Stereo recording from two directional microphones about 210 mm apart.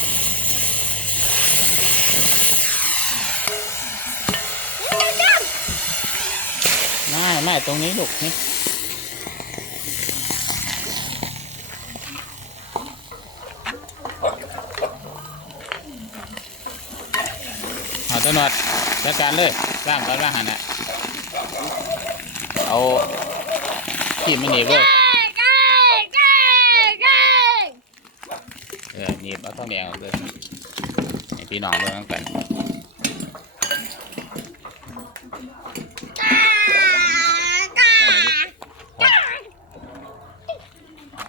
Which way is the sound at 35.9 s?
45° right (ahead or behind).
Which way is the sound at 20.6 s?
15° left (ahead or behind).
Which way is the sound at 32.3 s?
10° right (ahead or behind).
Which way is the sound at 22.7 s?
15° left (ahead or behind).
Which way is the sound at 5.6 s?
5° left (ahead or behind).